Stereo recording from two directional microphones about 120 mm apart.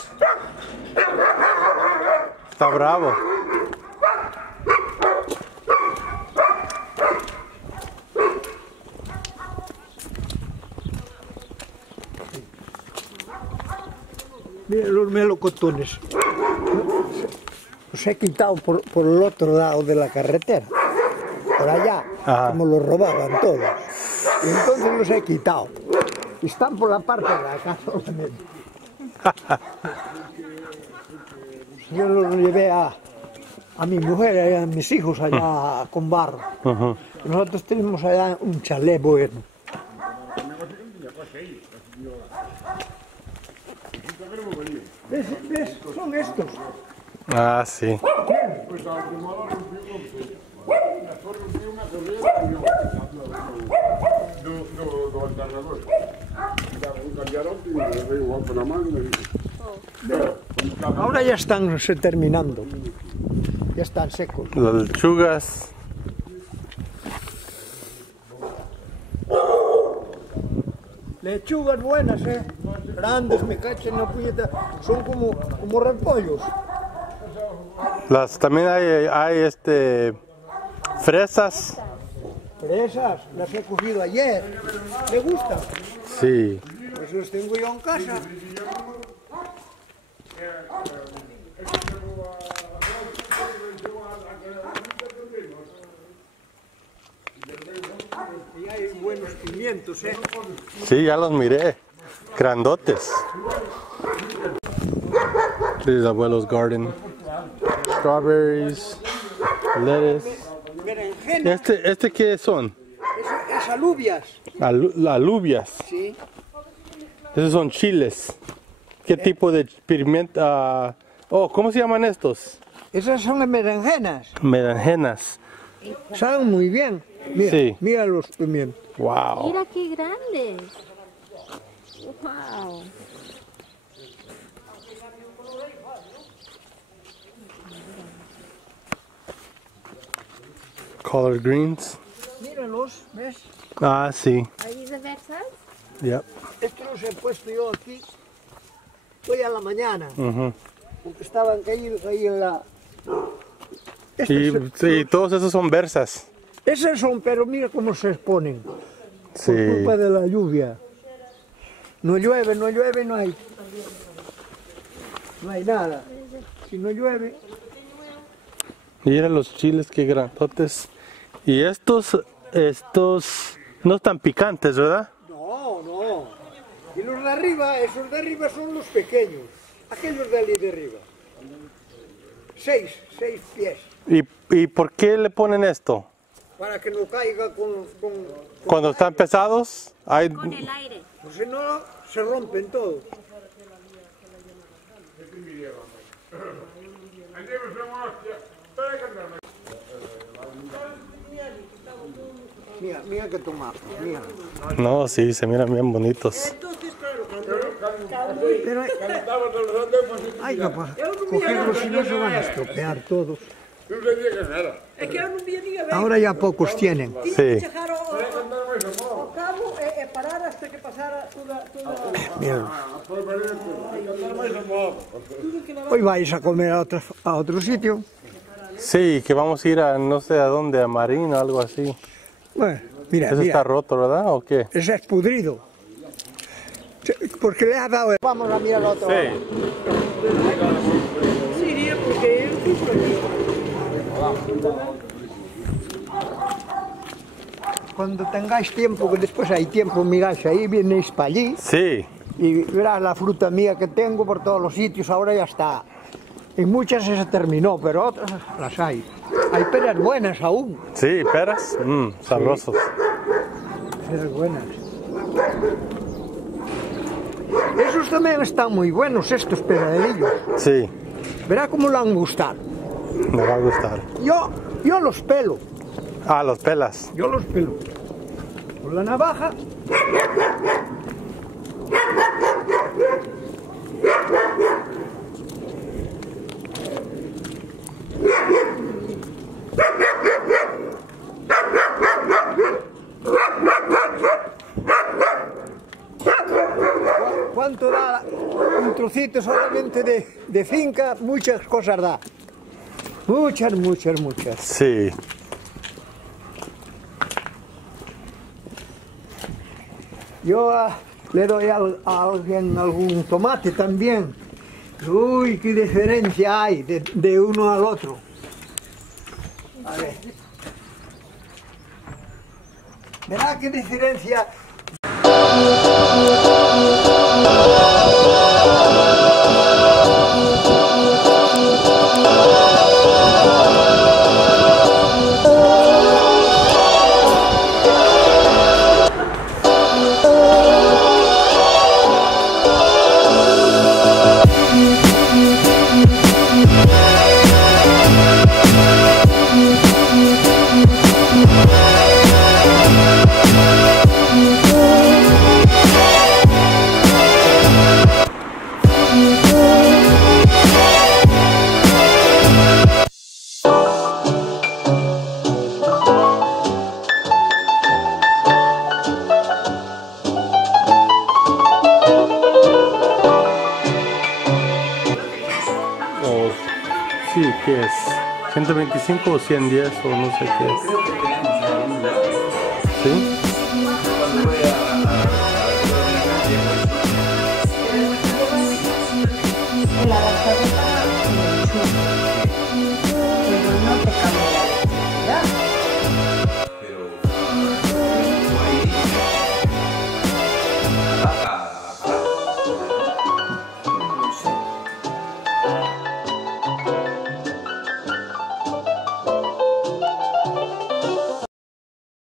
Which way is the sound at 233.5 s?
15° left (ahead or behind).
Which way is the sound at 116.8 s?
10° right (ahead or behind).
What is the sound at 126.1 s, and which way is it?
Speech, 45° right (ahead or behind).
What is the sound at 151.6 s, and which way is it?
Speech, 65° right (ahead or behind).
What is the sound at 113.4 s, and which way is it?
Speech, 40° right (ahead or behind).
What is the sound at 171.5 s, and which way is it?
Speech, 35° right (ahead or behind).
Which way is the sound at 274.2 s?
20° right (ahead or behind).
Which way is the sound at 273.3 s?
15° left (ahead or behind).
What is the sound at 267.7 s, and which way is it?
Speech, 10° right (ahead or behind).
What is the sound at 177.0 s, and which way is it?
Speech, 45° left (ahead or behind).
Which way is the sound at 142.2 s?
45° right (ahead or behind).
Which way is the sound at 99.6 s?
15° left (ahead or behind).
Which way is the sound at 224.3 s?
30° right (ahead or behind).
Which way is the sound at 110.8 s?
60° right (ahead or behind).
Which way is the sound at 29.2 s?
5° right (ahead or behind).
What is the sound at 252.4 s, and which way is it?
Speech, 30° right (ahead or behind).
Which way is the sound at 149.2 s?
65° right (ahead or behind).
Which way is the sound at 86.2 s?
Centre (ahead or behind).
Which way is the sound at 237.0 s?
30° right (ahead or behind).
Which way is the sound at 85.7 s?
15° right (ahead or behind).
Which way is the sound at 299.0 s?
40° right (ahead or behind).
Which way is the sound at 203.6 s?
20° right (ahead or behind).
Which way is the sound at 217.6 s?
20° right (ahead or behind).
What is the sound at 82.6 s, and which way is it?
Speech, 40° left (ahead or behind).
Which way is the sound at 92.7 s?
50° left (ahead or behind).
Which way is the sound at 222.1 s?
30° right (ahead or behind).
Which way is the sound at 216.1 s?
Centre (ahead or behind).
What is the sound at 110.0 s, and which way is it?
Speech, 45° right (ahead or behind).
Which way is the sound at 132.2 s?
55° left (ahead or behind).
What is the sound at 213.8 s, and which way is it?
A man's voice, 15° right (ahead or behind).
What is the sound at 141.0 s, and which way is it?
Speech, centre (ahead or behind).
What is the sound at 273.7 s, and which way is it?
Speech, 5° left (ahead or behind).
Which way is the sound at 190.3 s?
15° left (ahead or behind).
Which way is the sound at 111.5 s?
25° right (ahead or behind).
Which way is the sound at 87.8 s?
40° left (ahead or behind).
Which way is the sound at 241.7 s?
10° left (ahead or behind).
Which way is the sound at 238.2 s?
40° right (ahead or behind).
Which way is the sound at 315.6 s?
15° right (ahead or behind).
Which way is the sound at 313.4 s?
25° right (ahead or behind).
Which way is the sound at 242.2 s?
25° left (ahead or behind).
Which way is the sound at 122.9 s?
40° right (ahead or behind).